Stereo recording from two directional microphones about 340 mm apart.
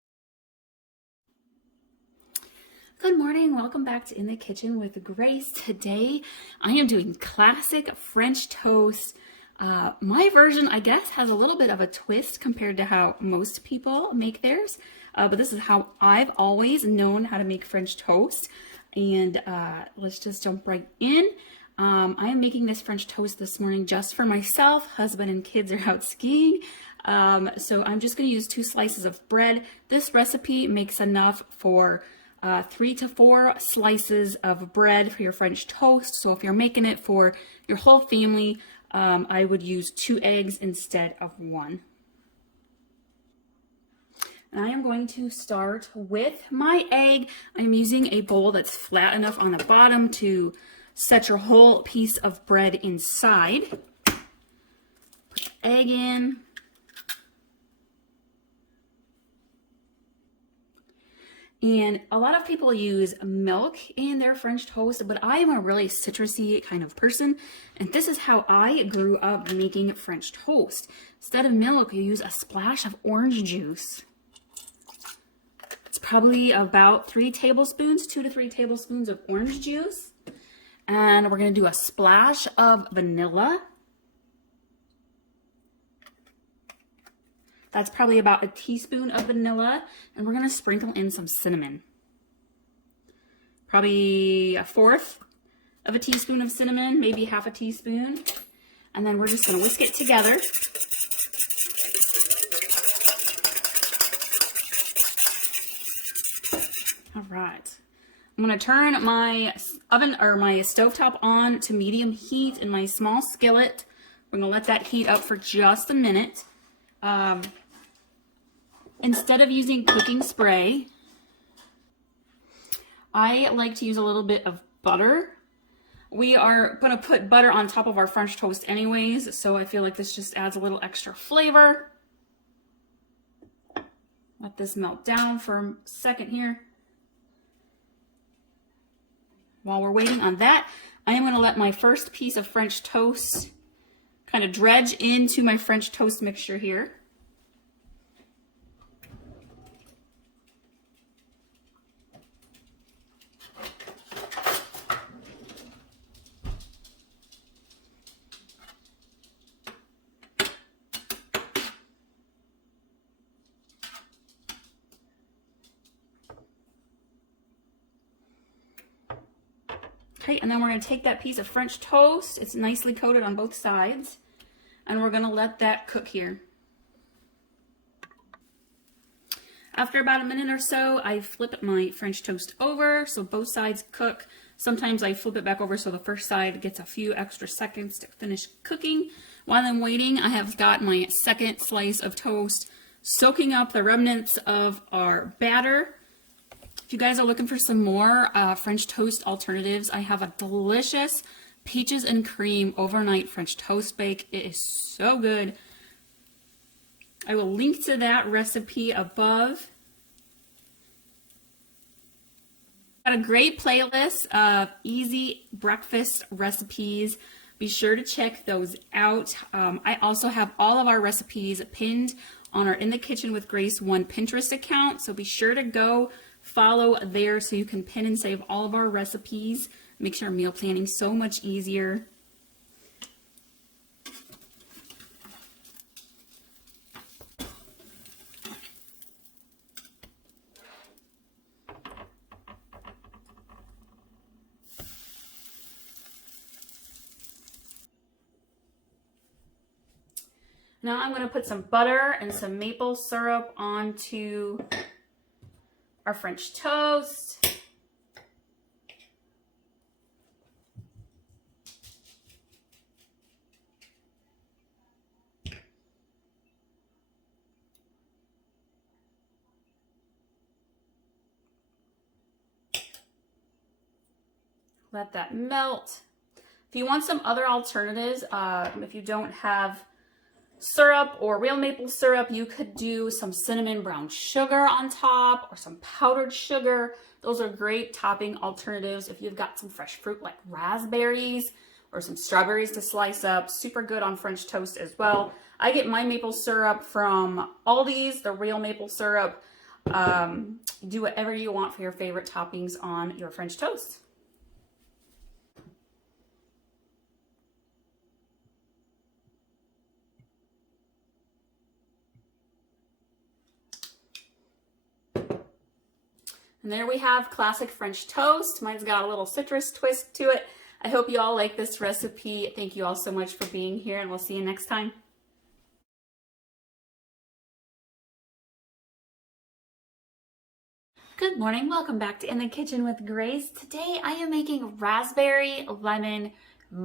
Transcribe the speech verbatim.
Good morning, welcome back to In the Kitchen with Grace. Today I am doing classic French toast. Uh, my version, I guess, has a little bit of a twist compared to how most people make theirs, uh, but this is how I've always known how to make French toast. And uh, let's just jump right in. Um, I am making this French toast this morning just for myself. Husband and kids are out skiing. Um, so I'm just going to use two slices of bread. This recipe makes enough for Uh, three to four slices of bread for your French toast. So if you're making it for your whole family, um, I would use two eggs instead of one. And I am going to start with my egg. I'm using a bowl that's flat enough on the bottom to set your whole piece of bread inside. Put the egg in. And a lot of people use milk in their French toast, but I am a really citrusy kind of person. And this is how I grew up making French toast. Instead of milk, you use a splash of orange juice. It's probably about three tablespoons, two to three tablespoons of orange juice. And we're gonna do a splash of vanilla. That's probably about a teaspoon of vanilla, and we're gonna sprinkle in some cinnamon. Probably a fourth of a teaspoon of cinnamon, maybe half a teaspoon. And then we're just gonna whisk it together. All right. I'm gonna turn my oven or my stovetop on to medium heat in my small skillet. We're gonna let that heat up for just a minute. Um, Instead of using cooking spray, I like to use a little bit of butter. We are going to put butter on top of our French toast anyways, so I feel like this just adds a little extra flavor. Let this melt down for a second here. While we're waiting on that, I am going to let my first piece of French toast kind of dredge into my French toast mixture here. Okay, and then we're going to take that piece of French toast, it's nicely coated on both sides, and we're going to let that cook here. After about a minute or so, I flip my French toast over so both sides cook. Sometimes I flip it back over so the first side gets a few extra seconds to finish cooking. While I'm waiting, I have got my second slice of toast soaking up the remnants of our batter. If you guys are looking for some more uh, French toast alternatives, I have a delicious peaches and cream overnight French toast bake. It is so good. I will link to that recipe above. Got a great playlist of easy breakfast recipes. Be sure to check those out. Um, I also have all of our recipes pinned on our In the Kitchen with Grace one Pinterest account, so be sure to go follow there so you can pin and save all of our recipes. Makes your meal planning so much easier. Now I'm going to put some butter and some maple syrup onto our French toast. Let that melt. If you want some other alternatives, uh, if you don't have syrup or real maple syrup, you could do some cinnamon brown sugar on top or some powdered sugar. Those are great topping alternatives. If you've got some fresh fruit like raspberries or some strawberries to slice up, super good on French toast as well. I get my maple syrup from Aldi's, the real maple syrup. Um, do whatever you want for your favorite toppings on your French toast. And there we have classic French toast. Mine's got a little citrus twist to it. I hope you all like this recipe. Thank you all so much for being here, and we'll see you next time. Good morning. Welcome back to In the Kitchen with Grace. Today I am making raspberry lemon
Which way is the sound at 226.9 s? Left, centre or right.
Left.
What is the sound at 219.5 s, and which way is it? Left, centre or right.
A woman's voice, left.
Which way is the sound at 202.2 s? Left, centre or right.
Left.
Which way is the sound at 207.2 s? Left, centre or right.
Left.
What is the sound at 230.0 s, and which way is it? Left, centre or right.
Speech, left.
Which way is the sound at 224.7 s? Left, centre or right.
Left.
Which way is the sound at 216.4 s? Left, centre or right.
Left.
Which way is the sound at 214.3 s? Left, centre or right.
Left.